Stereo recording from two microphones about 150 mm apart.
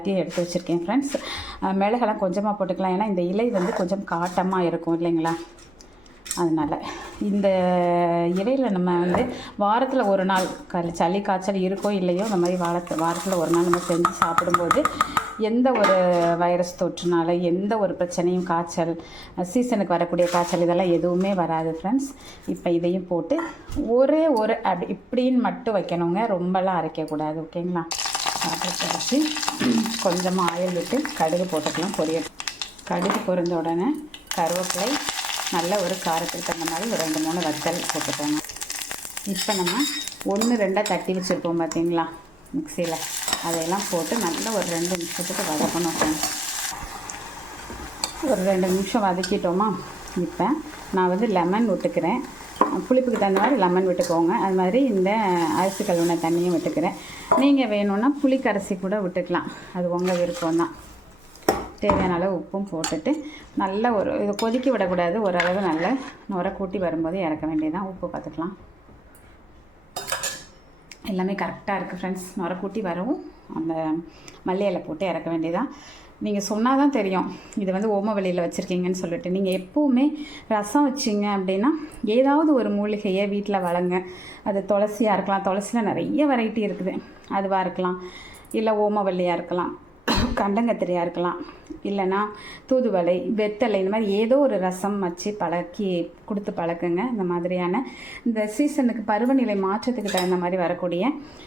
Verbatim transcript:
எடுத்து வச்சுருக்கேன் ஃப்ரெண்ட்ஸ். மிளகெல்லாம் கொஞ்சமாக போட்டுக்கலாம், ஏன்னா இந்த இலை வந்து கொஞ்சம் காட்டமாக இருக்கும் இல்லைங்களா, அதனால். இந்த இலையில் நம்ம வந்து வாரத்தில் ஒரு நாள் க சளி காய்ச்சல் இருக்கோ இல்லையோ இந்த மாதிரி வாரத்து வாரத்தில் ஒரு நாள் நம்ம செஞ்சு சாப்பிடும்போது எந்த ஒரு வைரஸ் தொற்றுனால எந்த ஒரு பிரச்சனையும், காய்ச்சல், சீசனுக்கு வரக்கூடிய காய்ச்சல் இதெல்லாம் எதுவுமே வராது ஃப்ரெண்ட்ஸ். இப்போ இதையும் போட்டு ஒரே ஒரு அப்படி இப்படின்னு மட்டும் வைக்கணுங்க, ரொம்பலாம் அரைக்கக்கூடாது, ஓகேங்களா. அப்படி வச்சு கொஞ்சமாக ஆயில் விட்டு கடுகு போட்டுக்கலாம். பொரியல் கடுகு பொரிஞ்ச உடனே கருவேப்பிலை, நல்ல ஒரு காரத்துக்கு தகுந்த மாதிரி ஒரு ரெண்டு மூணு வத்தல் போட்டுக்கோங்க. இப்போ நம்ம ஒன்று ரெண்டாக தட்டி வச்சுருப்போம் பார்த்தீங்களா மிக்சியில், அதையெல்லாம் போட்டு நல்ல ஒரு ரெண்டு நிமிஷத்துக்கு வதக்கணும் ஃப்ரெண்ட்ஸ். ஒரு ரெண்டு நிமிஷம் வதக்கிட்டோமா, இப்போ நான் வந்து லெமன் விட்டுக்கிறேன். புளிப்புக்கு தகுந்த மாதிரி லெமன் விட்டுக்கோங்க. அது மாதிரி இந்த அரிசி கழுவின தண்ணியும் விட்டுக்கிறேன். நீங்கள் வேணும்னா புளிக்கரைசி கூட விட்டுக்கலாம், அது உங்கள் விருப்பம் தான். தேவையான அளவு உப்பும் போட்டுட்டு நல்லா ஒரு இதை கொதிக்க விடக்கூடாது, ஓரளவு நல்லா நுர கூட்டி வரும்போது இறக்க வேண்டியதான். உப்பு பார்த்துக்கலாம், எல்லாமே கரெக்டாக இருக்குது ஃப்ரெண்ட்ஸ். நுர கூட்டி வரவும் அந்த மல்லி இலை போட்டு இறக்க வேண்டியதான். நீங்கள் சொன்னால் தான் தெரியும் இது வந்து ஓம வெளியில் வச்சுருக்கீங்கன்னு சொல்லிட்டு. நீங்கள் எப்போவுமே ரசம் வச்சிங்க அப்படின்னா ஏதாவது ஒரு மூலிகையை வீட்டில் வளங்க. அது துளசியாக இருக்கலாம், துளசியில் நிறைய வெரைட்டி இருக்குது, அதுவாக இருக்கலாம், இல்லை ஓமவல்லியாக இருக்கலாம், கண்டங்கத்திரியாக இருக்கலாம், இல்லைனா தூதுவளை, வெத்தலை, இந்த மாதிரி ஏதோ ஒரு ரசம் வச்சு பழக்கி கொடுத்து பழக்குங்க. இந்த மாதிரியான இந்த சீசனுக்கு பருவநிலை மாற்றத்துக்கு தகுந்த மாதிரி வரக்கூடிய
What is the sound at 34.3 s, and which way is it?
Frying, 5° left (ahead or behind).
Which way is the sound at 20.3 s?
10° right (ahead or behind).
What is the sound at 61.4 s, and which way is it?
A woman's voice, 15° right (ahead or behind).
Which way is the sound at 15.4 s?
10° right (ahead or behind).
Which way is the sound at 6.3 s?
Centre (ahead or behind).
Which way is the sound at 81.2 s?
15° right (ahead or behind).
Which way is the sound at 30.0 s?
10° left (ahead or behind).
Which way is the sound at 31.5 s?
15° left (ahead or behind).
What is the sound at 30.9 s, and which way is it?
Frying, 5° right (ahead or behind).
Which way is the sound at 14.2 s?
15° left (ahead or behind).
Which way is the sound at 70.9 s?
10° right (ahead or behind).